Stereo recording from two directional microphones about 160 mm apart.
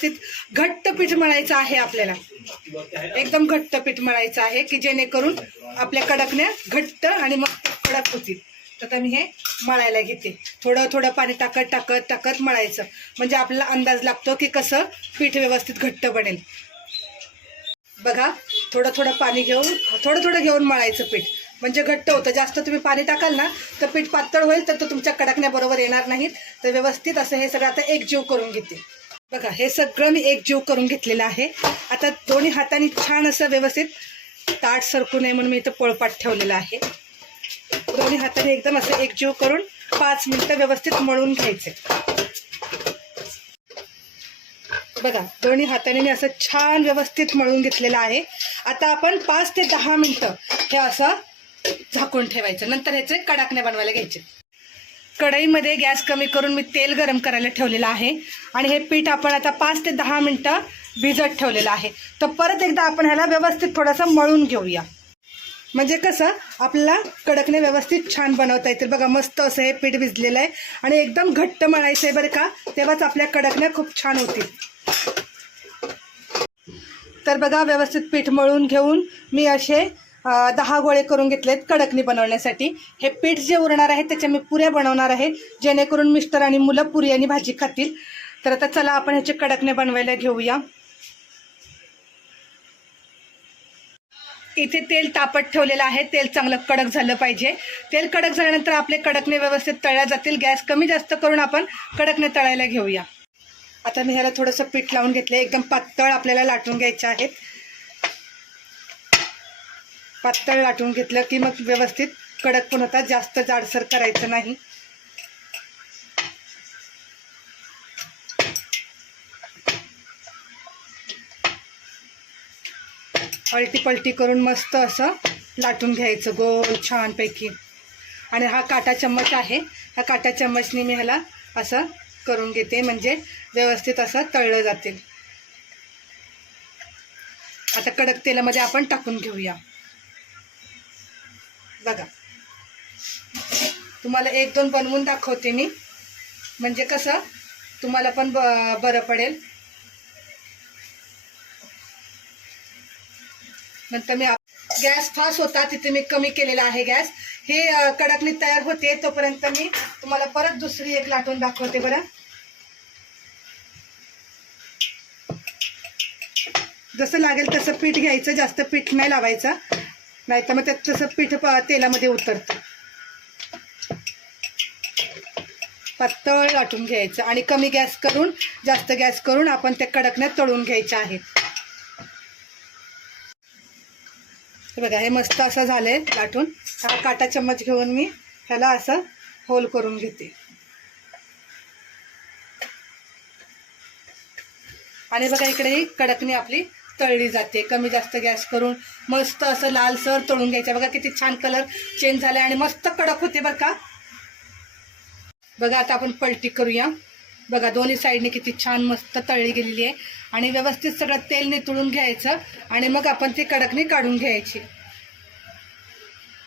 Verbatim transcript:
घट्ट पीठ मळायचं आहे आपल्याला, एकदम घट्ट पीठ मळायचं आहे की जेणेकरून आपल्या कडकण्या घट्ट आणि मग कडक होतील. तर मी हे मळायला घेते. थोडं थोडं पाणी टाकत टाकत टाकत मळायचं, म्हणजे आपल्याला अंदाज लागतो की कसं पीठ व्यवस्थित घट्ट बनेल. बघा, थोडं थोडं पाणी घेऊन थोडं थोडं घेऊन मळायचं पीठ, म्हणजे घट्ट होतं. जास्त तुम्ही पाणी टाकाल ना तर पीठ पातळ होईल, तर तो तुमच्या कडकण्या बरोबर येणार नाहीत. तर व्यवस्थित असं हे सगळं आता एकजीव करून घेते. बघा, हे सगळं मी एकजीव करून घेतलेलं आहे. आता दोन्ही हाताने छान असं व्यवस्थित ताट सरकू नये म्हणून मी इथं पोळपाट ठेवलेला आहे. दोन्ही हाताने एकदम असं एकजीव करून पाच मिनिटं व्यवस्थित मळून घ्यायचे. बघा, दोन्ही हाताने मी असं छान व्यवस्थित मळून घेतलेलं आहे. आता आपण पाच ते दहा मिनिटं हे असं झाकून ठेवायचं. नंतर ह्याचे कडकण्या बनवायला घ्यायचे. कढईमध्ये गॅस कमी करून मी तेल गरम करायला ठेवलेलं आहे आणि हे पीठ आपण आता पाच ते दहा मिनिटं भिजत ठेवलेलं आहे. तर परत एकदा आपण ह्याला व्यवस्थित थोडंसं मळून घेऊया, म्हणजे कसं आपल्याला कडकणे व्यवस्थित छान बनवता येतील. बघा, मस्त असं हे पीठ भिजलेलं आहे आणि एकदम घट्ट मळायचं आहे बरं का, तेव्हाच आपल्या कडकण्या खूप छान होतील. तर बघा, व्यवस्थित पीठ मळून घेऊन मी असे दहा गोळे करून घेतलेत कडकणी बनवण्यासाठी. हे पीठ जे उरणार आहे त्याच्या मी पुऱ्या बनवणार आहे, जेणेकरून मिस्टर आणि मुलं पुरी आणि भाजी खातील. तर आता चला आपण ह्याचे कडकणे बनवायला घेऊया. इथे तेल तापत ठेवलेलं आहे. तेल चांगलं कडक झालं पाहिजे. तेल कडक झाल्यानंतर आपले कडकणे व्यवस्थित तळल्या जातील. गॅस कमी जास्त करून आपण कडकणे तळायला घेऊया. आता मी ह्याला थोडंसं पीठ लावून घेतलं. एकदम पातळ आपल्याला लाटून घ्यायचे आहेत. पातळ लाटून घेतलं की मग व्यवस्थित कडक पण होतात. जास्त जाडसर करायचं नाही. पलटी पलटी करून मस्त असं लाटून घ्यायचं गोल छानपैकी. आणि हा काटा चम्मच आहे, ह्या काटा चम्मचने मी ह्याला असं करून घेते, म्हणजे व्यवस्थित असं तळलं जातील. आता कडक तेलामध्ये आपण टाकून घेऊया. बघा, तुम्हाला एक दोन बनवून दाखवते मी, म्हणजे कसं तुम्हाला पण ब बरं पडेल. नंतर मी गॅस फास्ट होता तिथे मी कमी केलेला आहे गॅस. हे कडकणी तयार होते तोपर्यंत मी तुम्हाला परत दुसरी एक लाटून दाखवते बरं. जसं लागेल तसं पीठ घ्यायचं, जास्त पीठ नाही लावायचं, नाही तर मग त्यात तसं पीठ तेलामध्ये उतरतं. पातळ लाटून घ्यायचं आणि कमी गॅस करून जास्त गॅस करून आपण त्या कडकण्या तळून घ्यायच्या आहेत. बघा, हे मस्त असं झालंय लाटून. हा काटा चम्मच घेऊन मी ह्याला असं होल करून घेते. आणि बघा, इकडे ही कडकणी आपली तळली जाते. कमी जास्त गॅस करून मस्त असं लालसर तळून घ्यायचं. बघा किती छान कलर चेंज झालाय आणि मस्त कडक होते बरं का. बघा, आता आपण पलटी करूया. बघा, दोन्ही साईडने किती छान मस्त तळली गेलेली आहे. आणि व्यवस्थित सगळं तेल नितळून घ्यायचं आणि मग आपण ती कडकणी काढून घ्यायची.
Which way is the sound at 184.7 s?
50° right (ahead or behind).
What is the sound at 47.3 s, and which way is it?
Speech, 70° right (ahead or behind).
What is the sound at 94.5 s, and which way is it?
Speech, 10° right (ahead or behind).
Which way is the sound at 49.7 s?
35° right (ahead or behind).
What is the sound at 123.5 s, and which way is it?
Speech, 65° right (ahead or behind).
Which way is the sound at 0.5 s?
90° right.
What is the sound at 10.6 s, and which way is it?
Speech, 90° right.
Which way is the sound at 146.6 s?
65° right (ahead or behind).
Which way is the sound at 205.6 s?
45° right (ahead or behind).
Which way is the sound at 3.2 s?
90° right.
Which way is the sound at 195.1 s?
55° right (ahead or behind).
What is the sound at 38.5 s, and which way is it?
Speech, 75° right (ahead or behind).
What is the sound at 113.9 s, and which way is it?
Speech, 55° right (ahead or behind).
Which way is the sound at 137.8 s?
65° right (ahead or behind).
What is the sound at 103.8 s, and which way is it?
Speech, 30° right (ahead or behind).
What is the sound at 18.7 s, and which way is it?
Speech, 85° right.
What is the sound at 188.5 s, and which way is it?
Speech, 65° right (ahead or behind).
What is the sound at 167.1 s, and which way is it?
Speech, 90° right.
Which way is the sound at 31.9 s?
90° right.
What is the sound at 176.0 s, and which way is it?
Speech, 65° right (ahead or behind).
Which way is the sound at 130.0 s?
60° right (ahead or behind).